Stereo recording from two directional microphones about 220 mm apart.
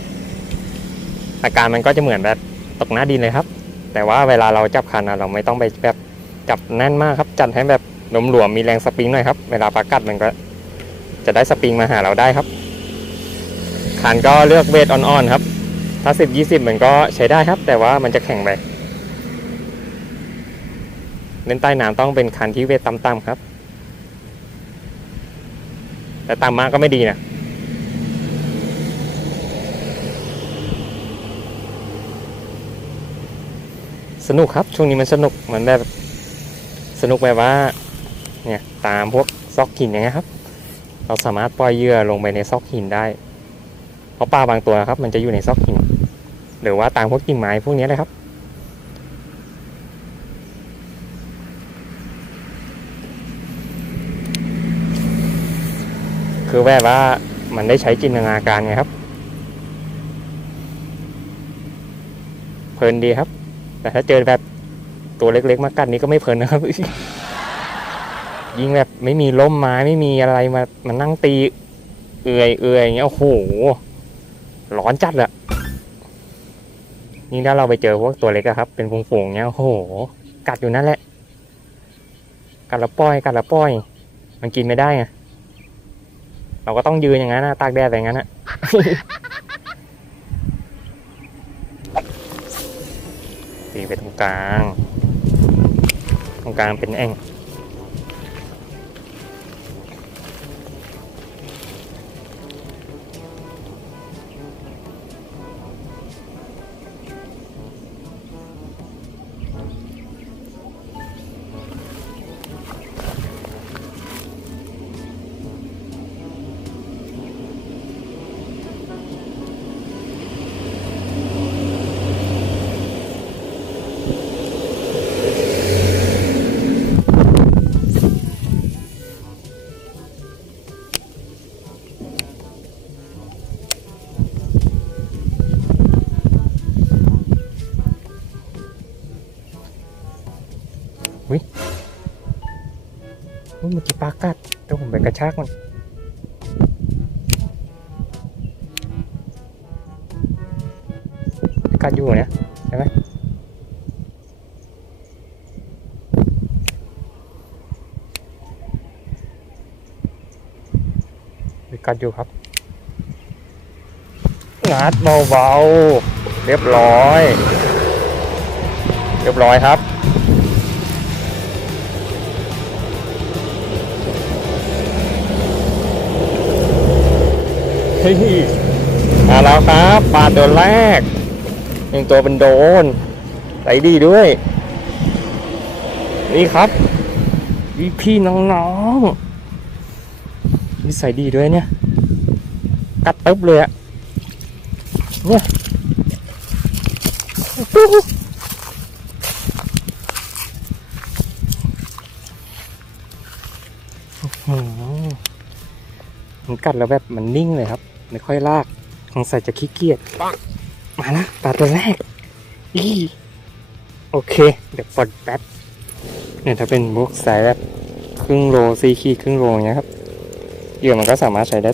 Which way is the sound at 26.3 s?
Centre (ahead or behind).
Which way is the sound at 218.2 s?
5° right (ahead or behind).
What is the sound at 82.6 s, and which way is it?
Speech, 5° right (ahead or behind).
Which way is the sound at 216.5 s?
5° left (ahead or behind).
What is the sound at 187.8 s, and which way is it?
Speech, 5° right (ahead or behind).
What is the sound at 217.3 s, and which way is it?
Speech, 15° left (ahead or behind).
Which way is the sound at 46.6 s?
Centre (ahead or behind).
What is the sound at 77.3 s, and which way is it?
Speech, 5° right (ahead or behind).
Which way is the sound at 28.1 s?
50° right (ahead or behind).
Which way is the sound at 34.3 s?
Centre (ahead or behind).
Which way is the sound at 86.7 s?
5° right (ahead or behind).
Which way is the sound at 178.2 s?
45° right (ahead or behind).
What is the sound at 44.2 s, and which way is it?
Speech, centre (ahead or behind).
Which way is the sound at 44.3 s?
Centre (ahead or behind).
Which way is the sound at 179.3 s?
5° right (ahead or behind).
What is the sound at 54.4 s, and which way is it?
Vehicle, 50° right (ahead or behind).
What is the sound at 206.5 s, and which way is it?
Speech, 10° right (ahead or behind).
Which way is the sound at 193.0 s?
5° right (ahead or behind).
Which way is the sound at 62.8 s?
5° right (ahead or behind).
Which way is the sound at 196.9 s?
20° right (ahead or behind).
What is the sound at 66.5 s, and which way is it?
Speech, 5° right (ahead or behind).